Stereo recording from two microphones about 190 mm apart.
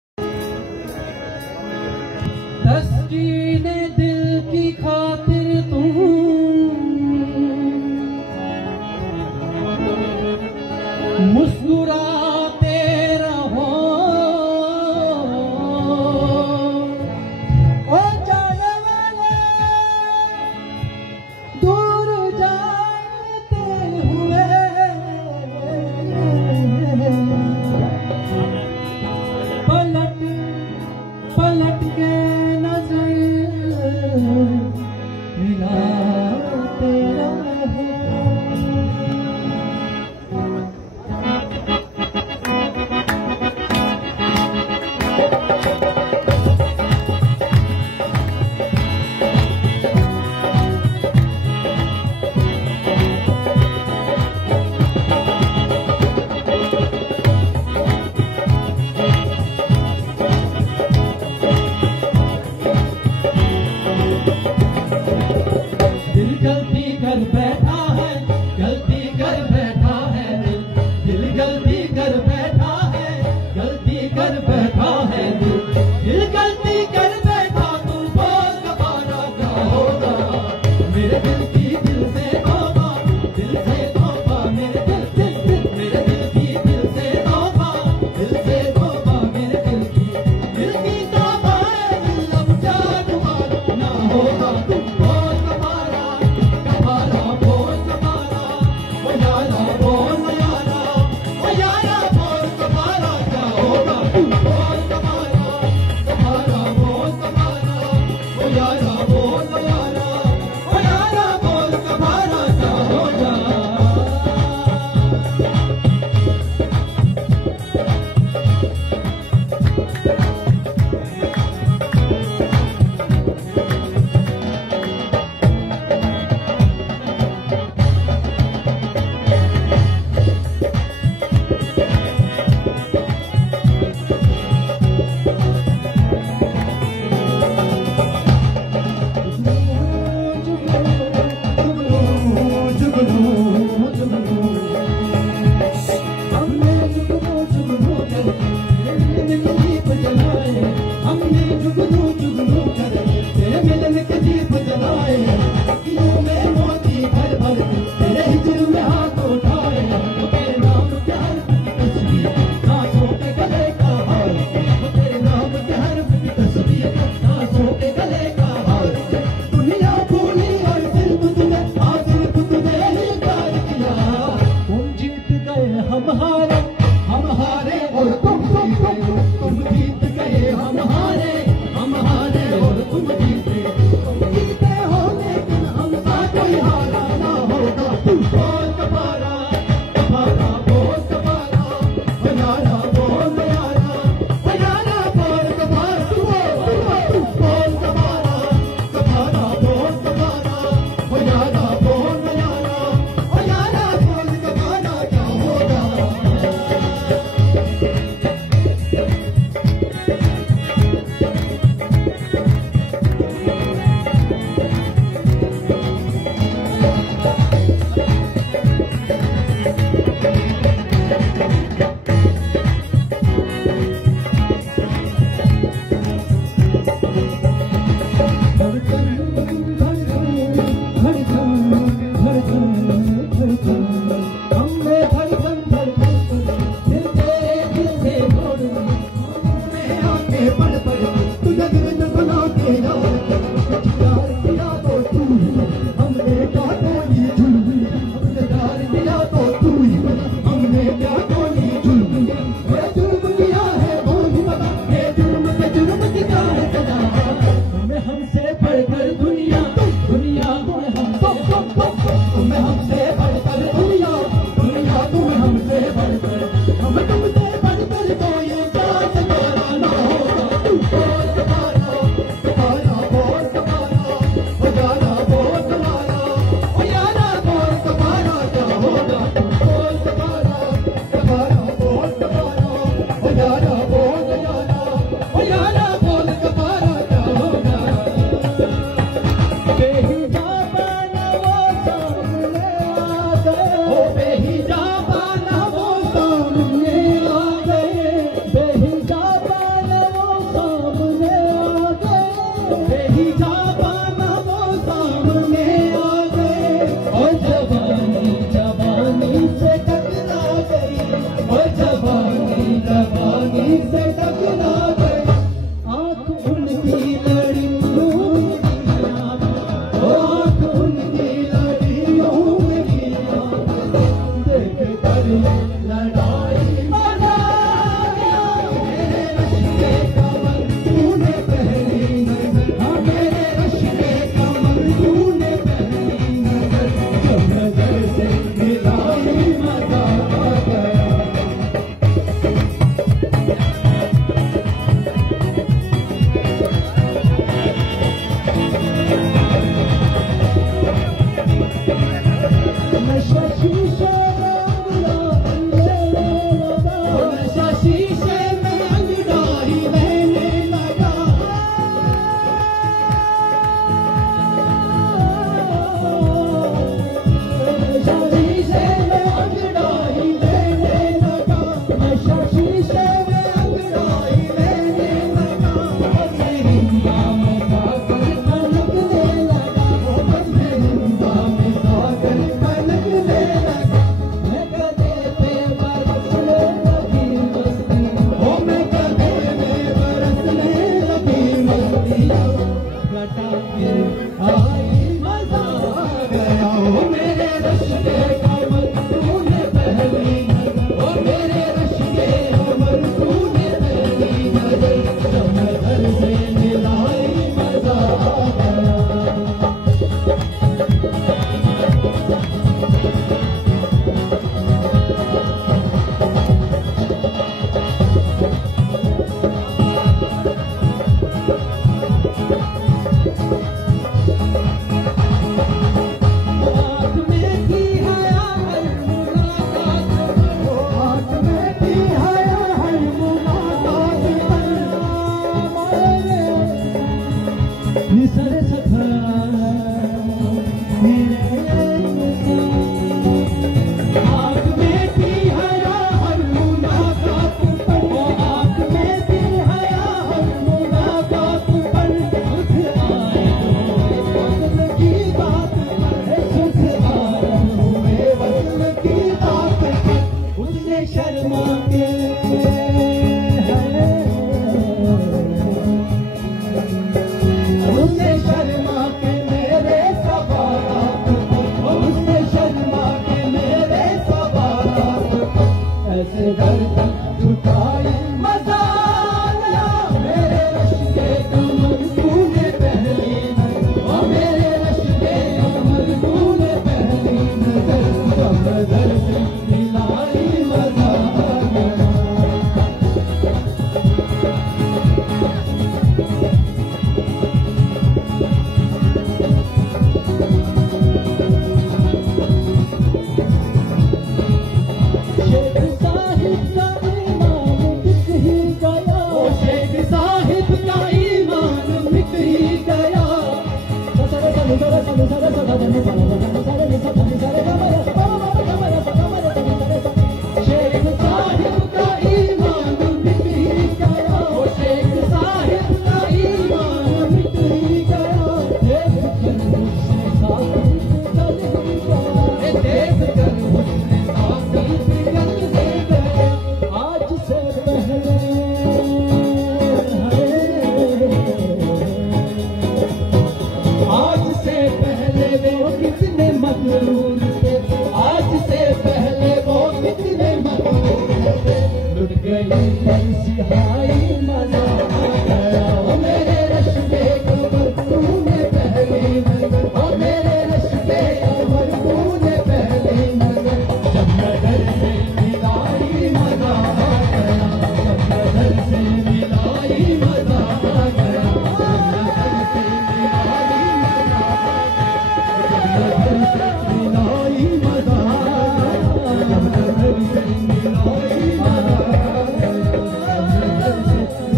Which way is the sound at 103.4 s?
40° right (ahead or behind).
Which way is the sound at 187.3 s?
35° right (ahead or behind).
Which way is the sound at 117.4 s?
40° right (ahead or behind).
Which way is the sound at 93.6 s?
35° right (ahead or behind).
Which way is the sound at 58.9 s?
35° right (ahead or behind).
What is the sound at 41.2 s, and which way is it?
Music, 35° right (ahead or behind).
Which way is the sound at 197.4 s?
40° right (ahead or behind).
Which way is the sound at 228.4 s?
35° right (ahead or behind).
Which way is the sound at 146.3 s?
35° right (ahead or behind).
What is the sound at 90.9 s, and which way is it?
Music, 35° right (ahead or behind).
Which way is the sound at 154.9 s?
40° right (ahead or behind).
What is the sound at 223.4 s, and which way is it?
Music, 40° right (ahead or behind).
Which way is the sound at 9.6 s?
35° right (ahead or behind).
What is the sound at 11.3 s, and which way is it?
Music, 35° right (ahead or behind).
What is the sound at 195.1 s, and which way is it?
Music, 40° right (ahead or behind).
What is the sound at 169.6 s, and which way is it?
Music, 35° right (ahead or behind).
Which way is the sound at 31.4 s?
35° right (ahead or behind).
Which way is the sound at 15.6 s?
35° right (ahead or behind).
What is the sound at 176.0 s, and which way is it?
Music, 35° right (ahead or behind).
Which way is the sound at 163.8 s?
35° right (ahead or behind).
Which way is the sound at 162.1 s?
35° right (ahead or behind).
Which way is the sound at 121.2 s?
40° right (ahead or behind).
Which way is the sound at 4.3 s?
35° right (ahead or behind).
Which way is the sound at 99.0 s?
35° right (ahead or behind).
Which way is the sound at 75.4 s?
40° right (ahead or behind).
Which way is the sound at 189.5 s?
40° right (ahead or behind).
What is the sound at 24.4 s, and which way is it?
Music, 40° right (ahead or behind).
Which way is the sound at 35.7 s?
40° right (ahead or behind).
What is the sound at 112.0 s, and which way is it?
Music, 40° right (ahead or behind).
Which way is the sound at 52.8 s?
40° right (ahead or behind).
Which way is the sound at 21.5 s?
30° right (ahead or behind).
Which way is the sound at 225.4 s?
40° right (ahead or behind).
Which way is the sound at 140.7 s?
35° right (ahead or behind).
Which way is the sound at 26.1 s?
40° right (ahead or behind).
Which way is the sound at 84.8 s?
40° right (ahead or behind).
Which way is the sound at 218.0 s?
40° right (ahead or behind).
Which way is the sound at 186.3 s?
35° right (ahead or behind).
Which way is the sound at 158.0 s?
35° right (ahead or behind).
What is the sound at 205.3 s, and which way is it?
Music, 40° right (ahead or behind).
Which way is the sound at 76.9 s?
35° right (ahead or behind).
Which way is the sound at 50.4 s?
40° right (ahead or behind).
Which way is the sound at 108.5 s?
35° right (ahead or behind).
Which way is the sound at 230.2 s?
35° right (ahead or behind).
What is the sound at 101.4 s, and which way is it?
Music, 35° right (ahead or behind).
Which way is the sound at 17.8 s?
40° right (ahead or behind).